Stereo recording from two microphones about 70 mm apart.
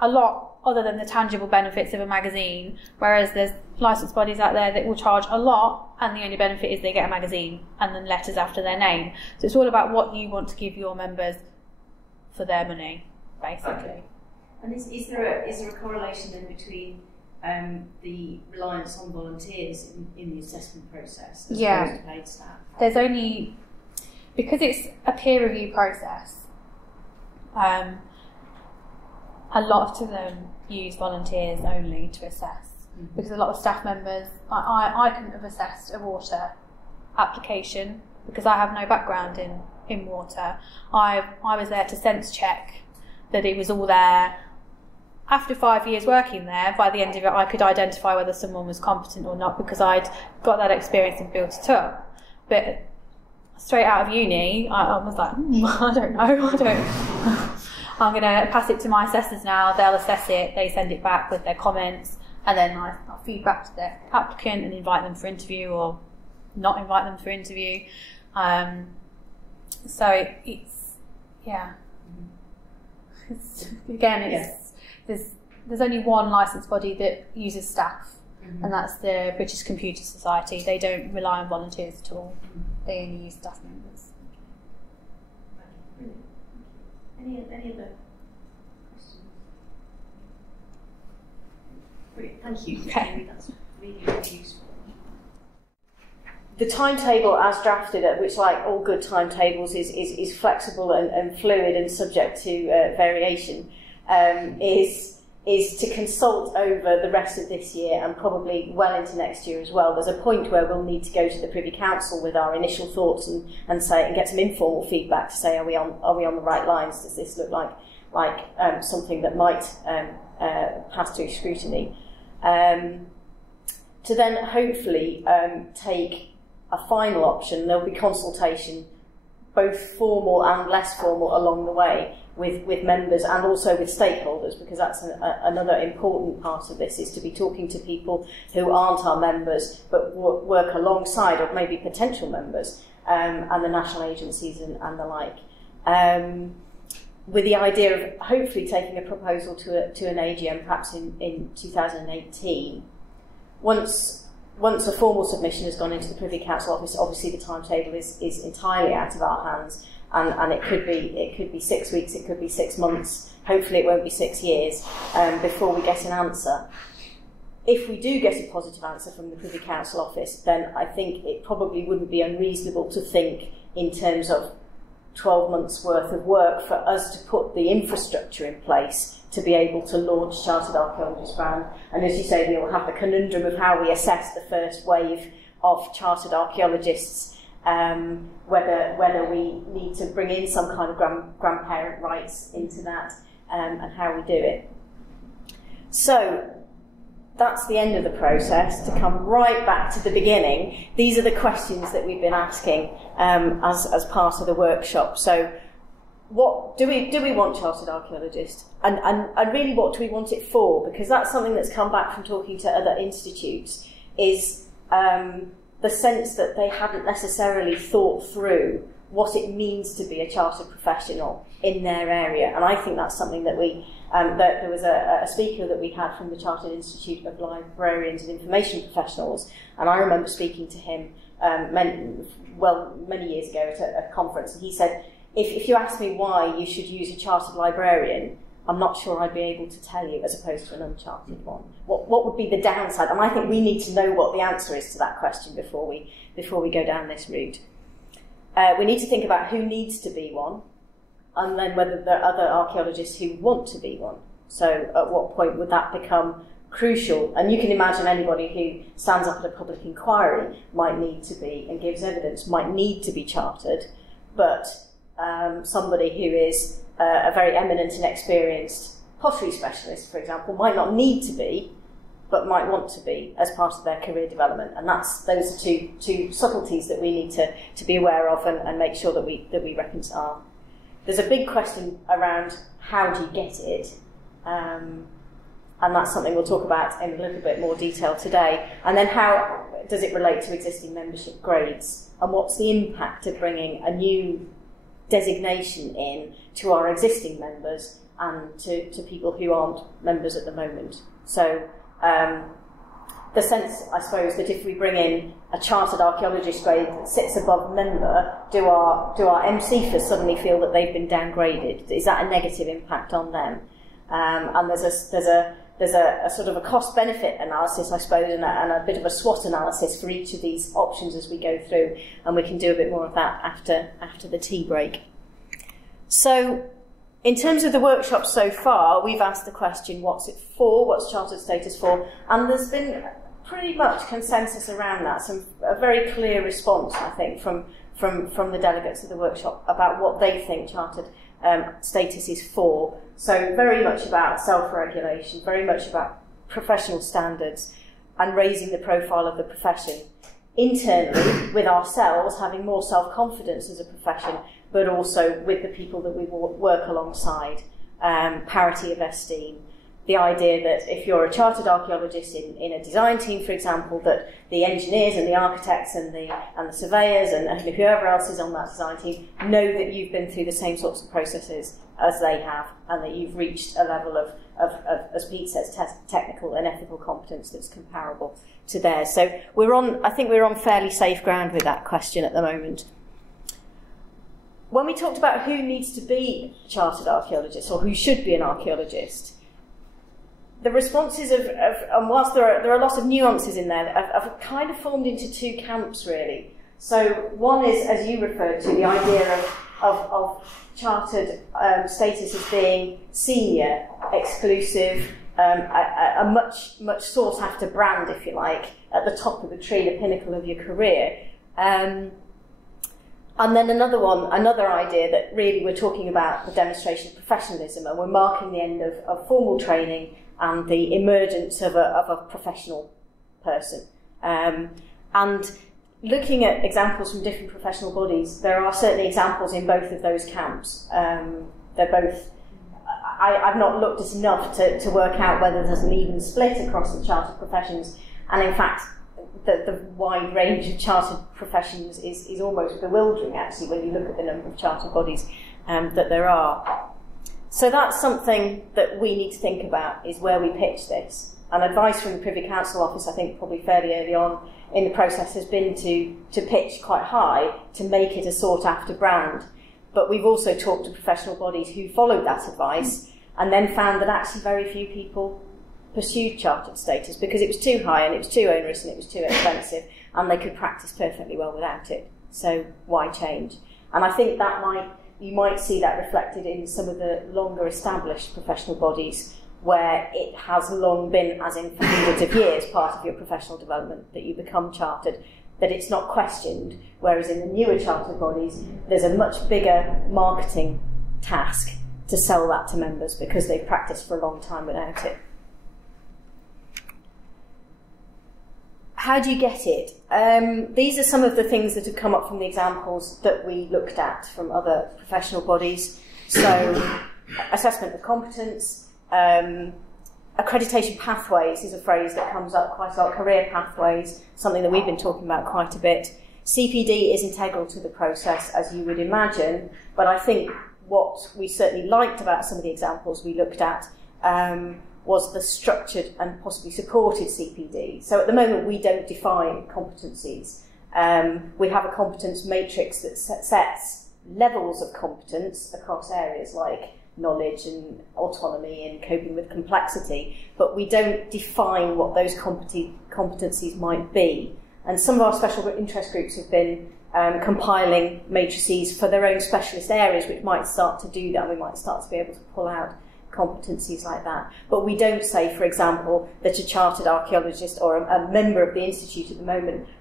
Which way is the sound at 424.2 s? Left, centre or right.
Left.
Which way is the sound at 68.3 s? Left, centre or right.
Left.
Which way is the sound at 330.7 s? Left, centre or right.
Left.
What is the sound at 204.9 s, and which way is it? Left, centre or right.
Speech, centre.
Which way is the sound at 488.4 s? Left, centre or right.
Left.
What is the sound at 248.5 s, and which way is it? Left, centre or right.
Speech, left.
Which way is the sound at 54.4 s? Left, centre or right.
Left.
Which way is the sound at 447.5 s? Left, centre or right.
Left.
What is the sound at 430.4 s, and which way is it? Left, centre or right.
A woman's voice, centre.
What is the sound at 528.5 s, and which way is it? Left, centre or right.
A woman's voice, left.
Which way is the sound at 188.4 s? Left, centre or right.
Left.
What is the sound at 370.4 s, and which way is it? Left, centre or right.
A woman's voice, left.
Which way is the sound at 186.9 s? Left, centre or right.
Left.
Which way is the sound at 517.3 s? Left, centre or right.
Left.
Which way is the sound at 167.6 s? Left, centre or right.
Left.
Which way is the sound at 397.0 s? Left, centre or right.
Left.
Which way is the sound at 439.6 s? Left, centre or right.
Left.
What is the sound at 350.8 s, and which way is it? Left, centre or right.
A woman's voice, left.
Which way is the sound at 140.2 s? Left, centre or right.
Left.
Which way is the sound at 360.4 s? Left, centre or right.
Left.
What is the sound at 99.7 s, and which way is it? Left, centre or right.
A woman's voice, left.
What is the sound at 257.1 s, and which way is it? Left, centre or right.
Speech, centre.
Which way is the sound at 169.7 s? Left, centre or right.
Left.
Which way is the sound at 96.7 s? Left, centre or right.
Left.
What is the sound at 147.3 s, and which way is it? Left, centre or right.
Speech, left.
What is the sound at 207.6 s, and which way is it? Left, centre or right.
A woman's voice, centre.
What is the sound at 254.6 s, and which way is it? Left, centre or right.
Speech, left.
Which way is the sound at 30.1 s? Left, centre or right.
Left.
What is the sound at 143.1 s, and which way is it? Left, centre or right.
Speech, left.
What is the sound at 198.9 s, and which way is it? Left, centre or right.
A woman's voice, left.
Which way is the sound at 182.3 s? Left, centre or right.
Left.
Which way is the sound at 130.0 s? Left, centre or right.
Left.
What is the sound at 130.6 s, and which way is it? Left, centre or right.
A man's voice, left.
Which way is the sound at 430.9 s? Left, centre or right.
Left.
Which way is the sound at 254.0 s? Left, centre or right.
Centre.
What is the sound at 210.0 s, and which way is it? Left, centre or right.
A woman's voice, left.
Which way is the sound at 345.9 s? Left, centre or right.
Centre.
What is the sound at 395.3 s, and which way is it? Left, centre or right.
A woman's voice, left.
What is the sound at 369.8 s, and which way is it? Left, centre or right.
A woman's voice, left.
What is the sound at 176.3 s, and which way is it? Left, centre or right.
Speech, left.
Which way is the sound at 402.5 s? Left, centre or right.
Left.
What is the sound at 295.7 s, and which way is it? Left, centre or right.
Speech, left.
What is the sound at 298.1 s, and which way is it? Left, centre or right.
A woman's voice, left.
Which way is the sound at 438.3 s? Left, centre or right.
Left.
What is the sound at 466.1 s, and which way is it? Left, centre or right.
A woman's voice, left.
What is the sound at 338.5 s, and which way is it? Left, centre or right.
A woman's voice, left.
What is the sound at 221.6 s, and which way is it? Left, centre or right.
A woman's voice, left.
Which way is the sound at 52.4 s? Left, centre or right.
Left.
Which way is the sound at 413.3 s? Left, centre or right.
Left.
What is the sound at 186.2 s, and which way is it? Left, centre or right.
Speech, left.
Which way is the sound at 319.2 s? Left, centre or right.
Left.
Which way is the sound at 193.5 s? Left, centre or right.
Left.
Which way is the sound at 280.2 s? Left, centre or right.
Left.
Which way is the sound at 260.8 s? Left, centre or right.
Left.